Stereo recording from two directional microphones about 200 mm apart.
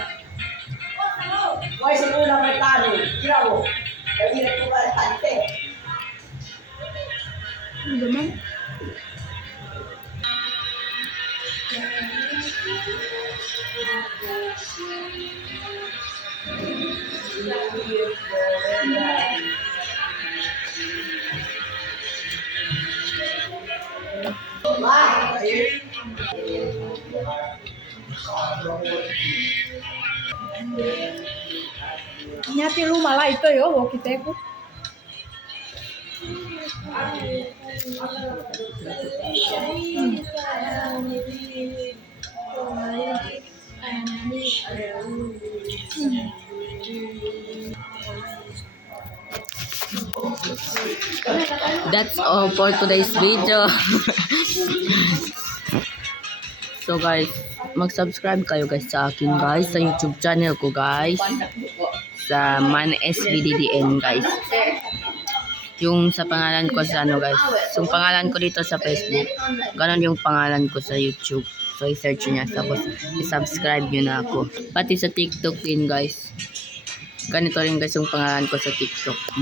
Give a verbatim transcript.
Hoy sa unang may tano, kirawo. Kaya hindi ko ba tante. Ano naman? Ma, ayun. Nyati lumala ito yo, wakiteku. That's all for today's video. So guys, mag-subscribe kayo guys sa akin guys, sa YouTube channel ko guys, sa Man S B D D N guys. Yung sa pangalan ko sa ano guys, yung pangalan ko dito sa Facebook, ganon yung pangalan ko sa YouTube. So i-search niya, tapos i-subscribe nyo na ako. Pati sa TikTok din guys, ganito rin guys yung pangalan ko sa TikTok.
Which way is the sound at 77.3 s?
10° left (ahead or behind).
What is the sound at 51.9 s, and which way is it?
Speech, 20° left (ahead or behind).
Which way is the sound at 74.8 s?
10° left (ahead or behind).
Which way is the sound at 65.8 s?
5° left (ahead or behind).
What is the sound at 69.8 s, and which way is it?
Speech, 5° left (ahead or behind).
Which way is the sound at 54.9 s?
25° left (ahead or behind).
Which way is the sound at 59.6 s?
5° left (ahead or behind).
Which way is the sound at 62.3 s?
10° left (ahead or behind).